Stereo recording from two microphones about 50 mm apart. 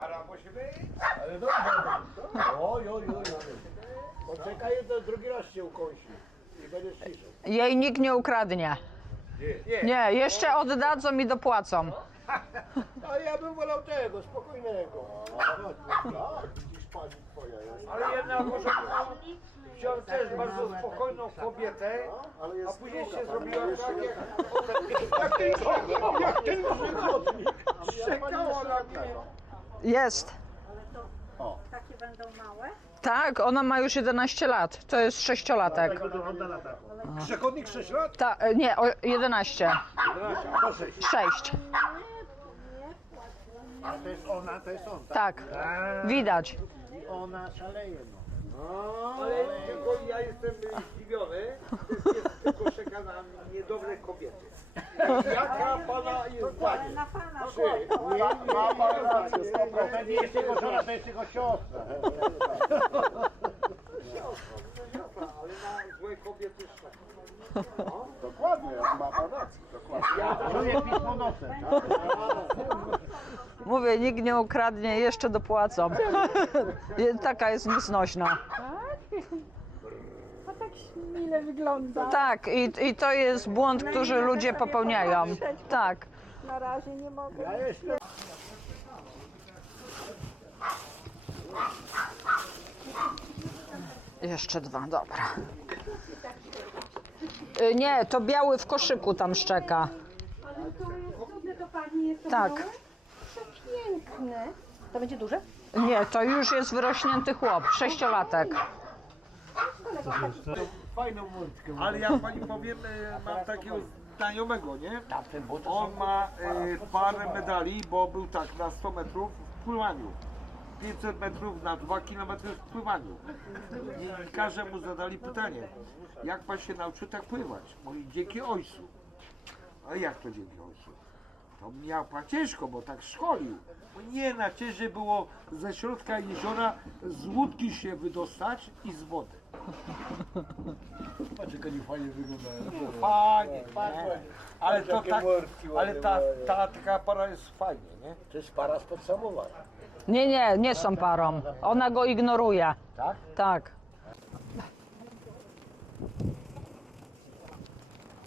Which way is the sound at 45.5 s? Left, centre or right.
Right.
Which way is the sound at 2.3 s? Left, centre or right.
Right.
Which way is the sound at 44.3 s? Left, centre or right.
Right.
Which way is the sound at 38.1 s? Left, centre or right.
Centre.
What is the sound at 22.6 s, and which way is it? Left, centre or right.
Speech, right.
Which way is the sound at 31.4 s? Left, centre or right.
Right.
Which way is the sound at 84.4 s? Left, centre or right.
Centre.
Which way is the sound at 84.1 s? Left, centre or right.
Centre.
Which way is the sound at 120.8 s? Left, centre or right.
Right.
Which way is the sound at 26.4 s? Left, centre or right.
Right.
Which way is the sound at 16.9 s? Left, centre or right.
Right.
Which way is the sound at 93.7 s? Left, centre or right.
Left.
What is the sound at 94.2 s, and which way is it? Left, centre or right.
Speech, centre.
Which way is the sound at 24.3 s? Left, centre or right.
Centre.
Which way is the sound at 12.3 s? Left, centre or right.
Right.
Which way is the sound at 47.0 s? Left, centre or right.
Centre.